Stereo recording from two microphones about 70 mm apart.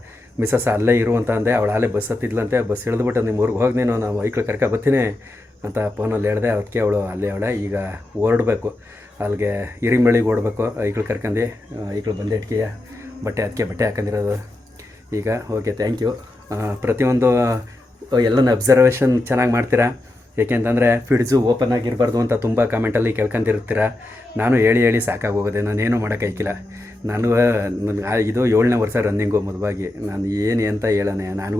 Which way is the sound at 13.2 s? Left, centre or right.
Right.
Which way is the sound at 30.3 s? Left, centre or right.
Right.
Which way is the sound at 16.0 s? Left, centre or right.
Right.